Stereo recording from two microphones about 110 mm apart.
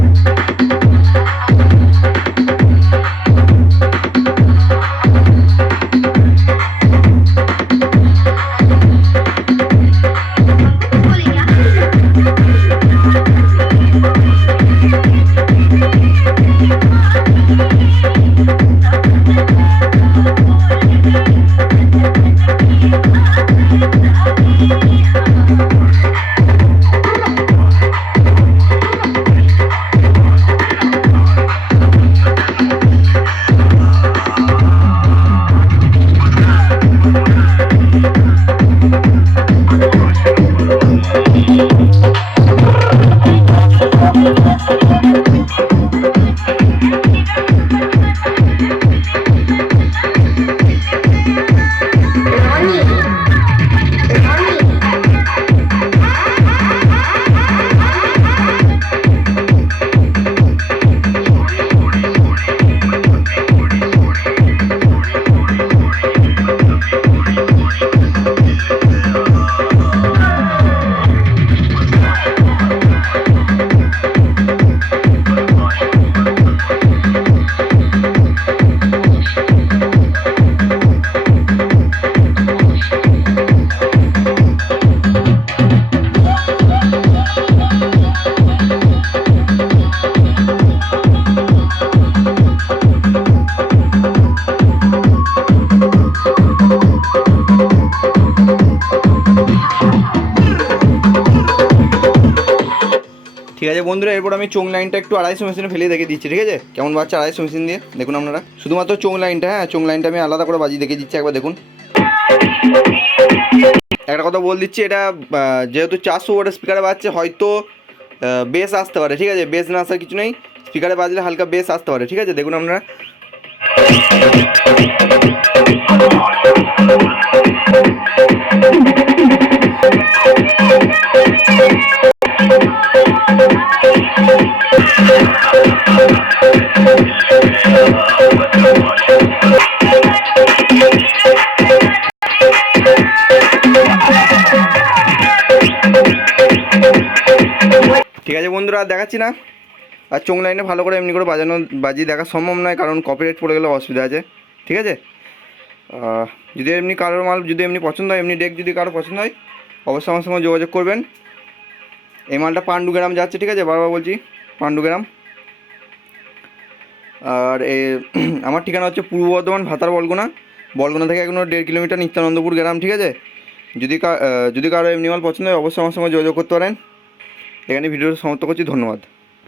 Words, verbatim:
ঠিক আছে বন্ধুরা, এরপর আমি চোং লাইনটা একটু আড়াইশো মেশিনে ফেলে দেখে দিচ্ছি। ঠিক আছে, কেমন বাজছে আড়াইশো মেশিন দিয়ে দেখুন আপনারা, শুধুমাত্র চোং লাইনটা। হ্যাঁ, চোং লাইনটা আমি আলাদা করে বাজিয়ে দেখে দিচ্ছি, একবার দেখুন। একটা কথা বল দিচ্ছি, এটা যেহেতু চারশো ওয়াটের স্পিকারে বাজছে, হয়তো বেস আসতে পারে। ঠিক আছে, বেস না আসার কিছু নেই, স্পিকারে বাজলে হালকা বেস আসতে পারে। ঠিক আছে, দেখুন আপনারা। ঠিক আছে বন্ধুরা, আর দেখাচ্ছি না। আর চোং লাইনে ভালো করে এমনি করে বাজানো বাজিয়ে দেখা সম্ভব নয়, কারণ কপিরাইট পড়ে গেলে অসুবিধা আছে। ঠিক আছে, যদি এমনি কারোর মাল যদি এমনি পছন্দ হয়, এমনি ডেক যদি কারো পছন্দ হয়, অবশ্যই আমার সঙ্গে যোগাযোগ করবেন। এই মালটা পাণ্ডু গ্রাম যাচ্ছে। ঠিক আছে, বারবার বলছি পাণ্ডু গ্রাম। আর এ আমার ঠিকানা হচ্ছে পূর্ব বর্ধমান ভাতার বলগুনা। বলগুনা থেকে এখনও দেড় কিলোমিটার নিত্যানন্দপুর গ্রাম। ঠিক আছে, যদি যদি কারো এমনি মাল পছন্দ হয়, অবশ্যই আমার সঙ্গে যোগাযোগ করতে পারেন। এখানে ভিডিওটা সমাপ্ত করছি, ধন্যবাদ।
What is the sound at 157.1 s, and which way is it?
Speech, 15° left (ahead or behind).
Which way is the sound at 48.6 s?
5° right (ahead or behind).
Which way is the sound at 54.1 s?
Centre (ahead or behind).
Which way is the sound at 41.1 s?
5° right (ahead or behind).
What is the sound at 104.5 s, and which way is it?
Speech, 10° right (ahead or behind).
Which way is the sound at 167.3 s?
15° left (ahead or behind).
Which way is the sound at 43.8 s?
15° right (ahead or behind).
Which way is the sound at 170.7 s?
35° left (ahead or behind).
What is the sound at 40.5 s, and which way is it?
Music, 15° left (ahead or behind).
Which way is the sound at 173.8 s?
10° left (ahead or behind).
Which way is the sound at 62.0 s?
Centre (ahead or behind).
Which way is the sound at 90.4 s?
25° left (ahead or behind).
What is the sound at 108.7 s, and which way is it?
Speech, 5° right (ahead or behind).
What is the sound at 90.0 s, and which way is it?
Music, 40° left (ahead or behind).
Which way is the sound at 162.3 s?
10° left (ahead or behind).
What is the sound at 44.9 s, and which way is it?
Music, 10° right (ahead or behind).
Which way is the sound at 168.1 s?
30° left (ahead or behind).